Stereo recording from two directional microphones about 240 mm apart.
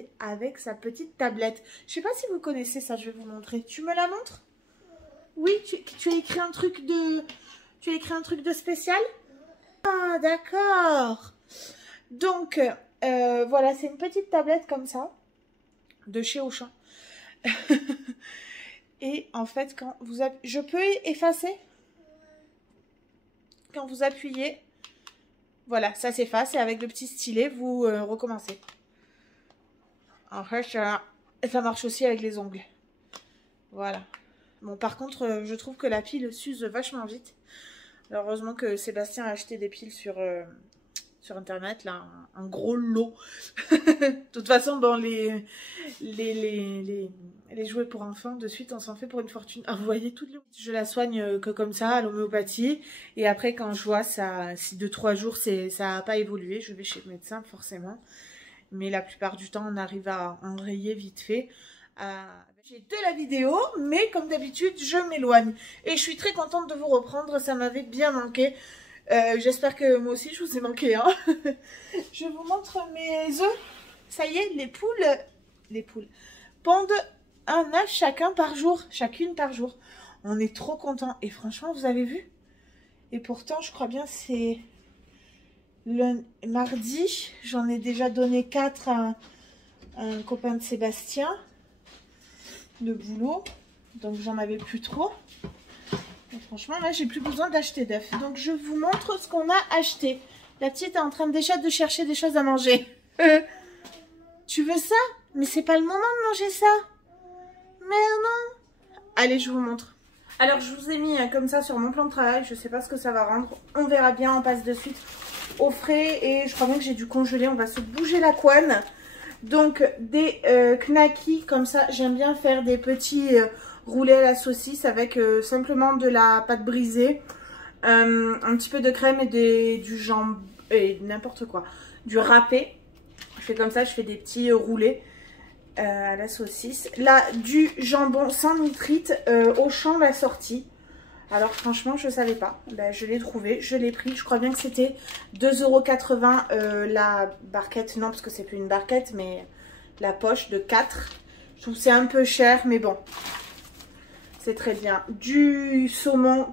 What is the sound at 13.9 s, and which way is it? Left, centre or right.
A woman's voice, centre.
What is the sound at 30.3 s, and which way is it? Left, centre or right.
Speech, centre.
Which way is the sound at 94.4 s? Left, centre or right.
Centre.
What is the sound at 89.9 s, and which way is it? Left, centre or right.
A woman's voice, centre.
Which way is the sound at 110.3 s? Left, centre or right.
Centre.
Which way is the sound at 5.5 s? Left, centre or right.
Centre.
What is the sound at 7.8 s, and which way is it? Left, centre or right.
A woman's voice, centre.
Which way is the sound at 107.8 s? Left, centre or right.
Centre.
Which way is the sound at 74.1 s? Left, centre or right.
Centre.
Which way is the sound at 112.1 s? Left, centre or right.
Centre.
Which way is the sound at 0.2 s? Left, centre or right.
Centre.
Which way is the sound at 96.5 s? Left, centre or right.
Centre.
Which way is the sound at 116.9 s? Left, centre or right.
Centre.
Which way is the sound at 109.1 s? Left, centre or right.
Centre.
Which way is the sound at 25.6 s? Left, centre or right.
Centre.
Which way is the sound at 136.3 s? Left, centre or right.
Centre.